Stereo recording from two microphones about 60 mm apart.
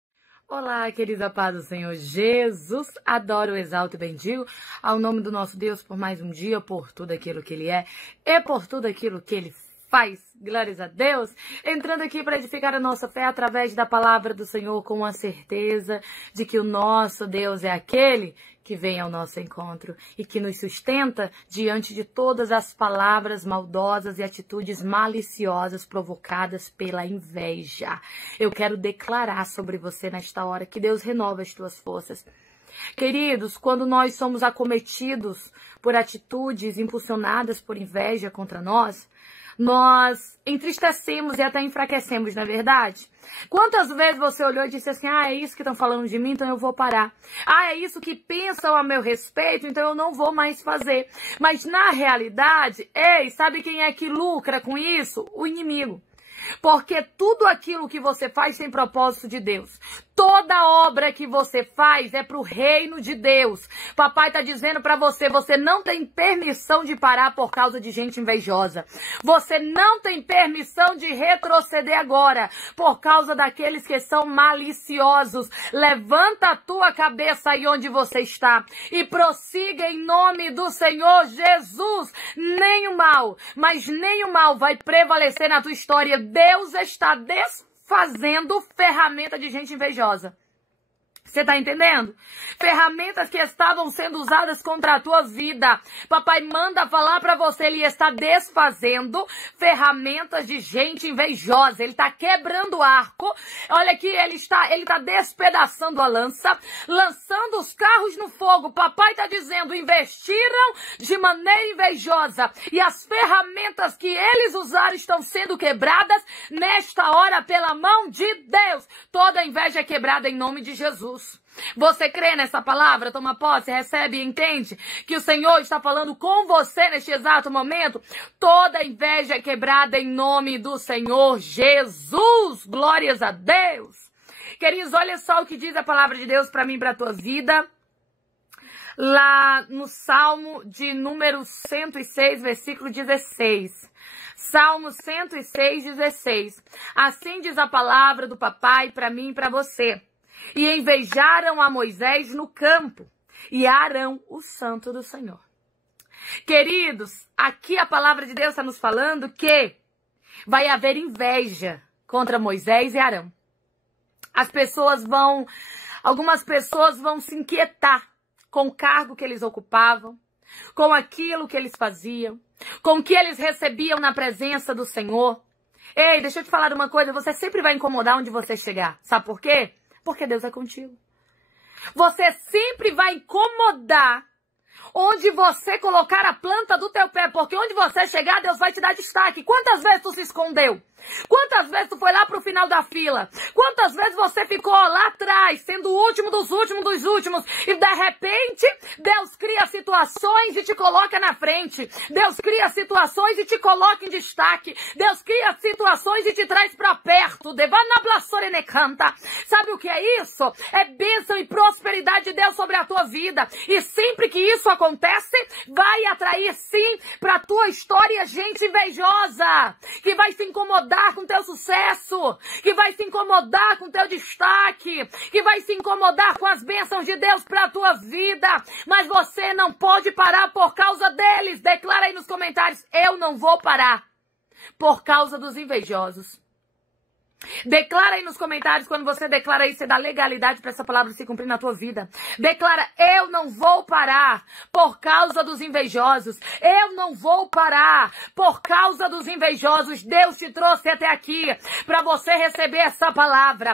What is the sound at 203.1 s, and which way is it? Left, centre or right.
Speech, right.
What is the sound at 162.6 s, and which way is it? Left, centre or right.
A woman's voice, right.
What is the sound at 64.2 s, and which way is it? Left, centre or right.
Speech, right.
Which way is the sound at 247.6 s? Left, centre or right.
Right.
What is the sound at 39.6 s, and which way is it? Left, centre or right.
Speech, right.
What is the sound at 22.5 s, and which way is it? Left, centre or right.
Speech, right.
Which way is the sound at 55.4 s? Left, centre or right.
Right.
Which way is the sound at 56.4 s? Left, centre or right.
Right.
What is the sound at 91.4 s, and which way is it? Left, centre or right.
Speech, right.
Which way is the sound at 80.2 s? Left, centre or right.
Right.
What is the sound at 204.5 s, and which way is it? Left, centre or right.
A woman's voice, right.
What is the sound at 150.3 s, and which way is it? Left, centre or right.
A woman's voice, right.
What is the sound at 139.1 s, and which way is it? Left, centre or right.
A woman's voice, right.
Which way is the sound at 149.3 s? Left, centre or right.
Right.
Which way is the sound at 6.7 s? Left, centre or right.
Right.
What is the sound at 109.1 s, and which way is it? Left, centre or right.
A woman's voice, right.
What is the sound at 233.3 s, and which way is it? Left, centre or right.
A woman's voice, right.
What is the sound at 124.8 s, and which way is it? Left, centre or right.
Speech, right.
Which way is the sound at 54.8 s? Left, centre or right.
Right.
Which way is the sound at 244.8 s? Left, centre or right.
Right.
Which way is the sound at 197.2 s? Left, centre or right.
Right.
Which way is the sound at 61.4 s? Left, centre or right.
Right.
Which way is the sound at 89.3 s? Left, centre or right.
Right.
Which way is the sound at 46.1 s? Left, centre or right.
Right.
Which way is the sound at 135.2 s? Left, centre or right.
Right.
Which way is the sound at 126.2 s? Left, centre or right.
Right.